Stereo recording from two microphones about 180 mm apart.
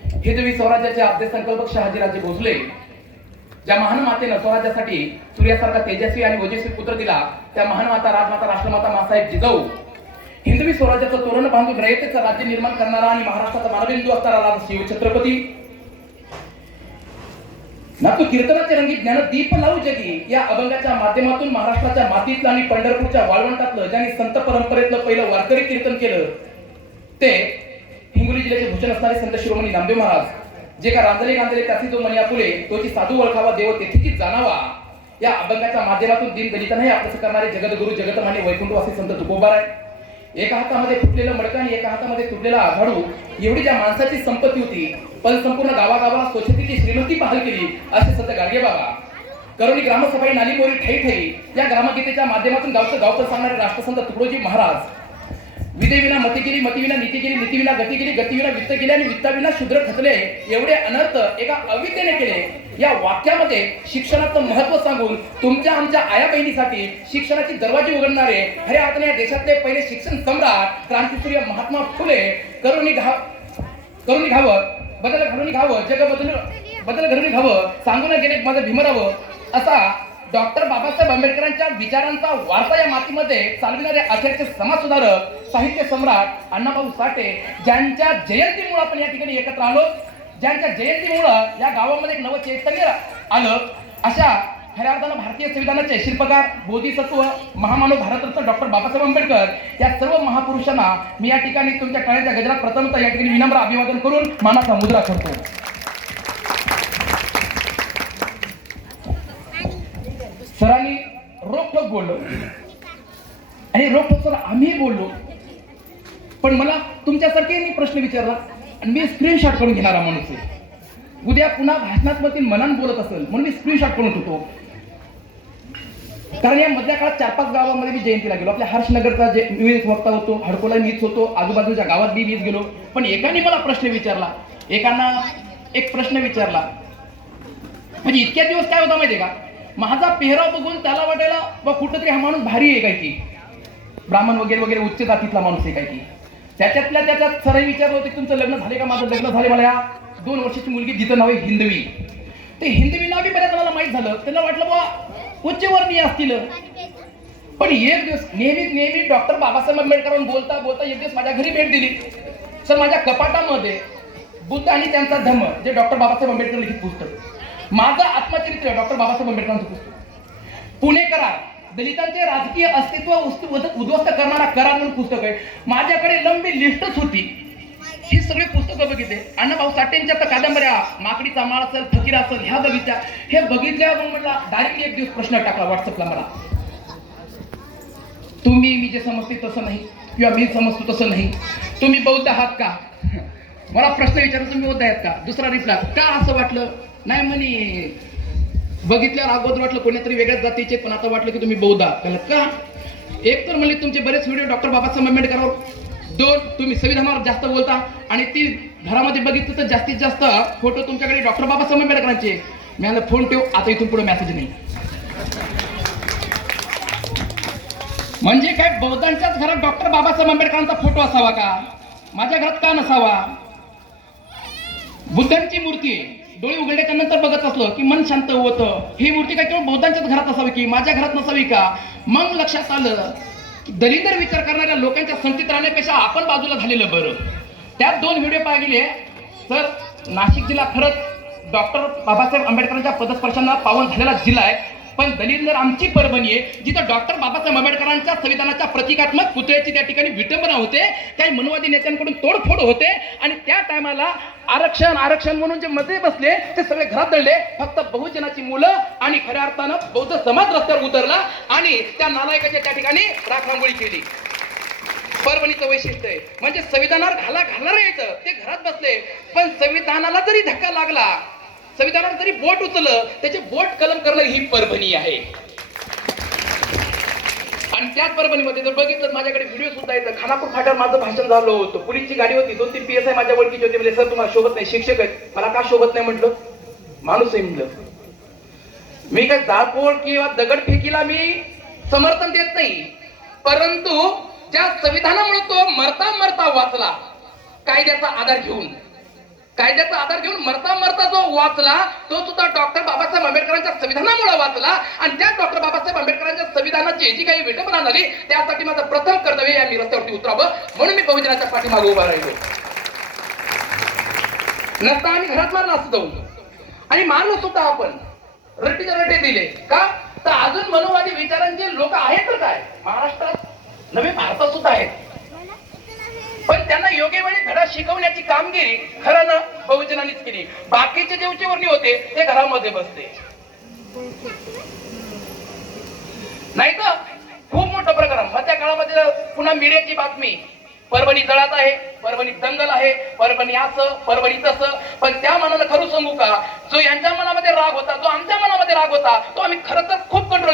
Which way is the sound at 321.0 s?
10° right (ahead or behind).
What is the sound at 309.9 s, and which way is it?
Speech, 5° right (ahead or behind).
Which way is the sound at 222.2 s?
35° left (ahead or behind).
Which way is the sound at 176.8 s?
30° left (ahead or behind).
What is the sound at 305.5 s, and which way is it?
A woman's voice, 60° right (ahead or behind).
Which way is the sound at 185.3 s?
25° left (ahead or behind).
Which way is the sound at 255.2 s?
5° right (ahead or behind).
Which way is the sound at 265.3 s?
40° left (ahead or behind).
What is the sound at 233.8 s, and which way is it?
A woman's voice, 55° left (ahead or behind).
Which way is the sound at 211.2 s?
65° left (ahead or behind).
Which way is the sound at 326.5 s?
5° right (ahead or behind).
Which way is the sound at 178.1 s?
50° left (ahead or behind).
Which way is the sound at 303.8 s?
Centre (ahead or behind).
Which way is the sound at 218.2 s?
35° left (ahead or behind).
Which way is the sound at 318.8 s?
30° right (ahead or behind).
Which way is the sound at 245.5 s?
15° left (ahead or behind).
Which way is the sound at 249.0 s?
15° left (ahead or behind).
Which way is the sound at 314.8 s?
25° right (ahead or behind).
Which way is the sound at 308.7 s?
30° right (ahead or behind).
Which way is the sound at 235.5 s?
50° left (ahead or behind).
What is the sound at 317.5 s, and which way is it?
A woman's voice, 45° right (ahead or behind).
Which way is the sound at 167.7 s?
25° right (ahead or behind).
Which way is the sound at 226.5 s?
40° left (ahead or behind).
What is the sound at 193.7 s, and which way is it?
A man's voice, 65° left (ahead or behind).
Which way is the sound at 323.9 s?
35° right (ahead or behind).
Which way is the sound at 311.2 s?
35° right (ahead or behind).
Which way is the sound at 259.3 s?
25° left (ahead or behind).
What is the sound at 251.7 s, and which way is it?
A woman's voice, 15° left (ahead or behind).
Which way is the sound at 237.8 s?
25° left (ahead or behind).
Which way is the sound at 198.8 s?
70° left (ahead or behind).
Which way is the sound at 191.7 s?
60° left (ahead or behind).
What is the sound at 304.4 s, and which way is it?
A woman's voice, 25° right (ahead or behind).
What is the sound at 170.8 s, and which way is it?
A man's voice, 25° right (ahead or behind).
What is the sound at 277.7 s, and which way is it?
Speech, 25° left (ahead or behind).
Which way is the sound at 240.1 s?
20° left (ahead or behind).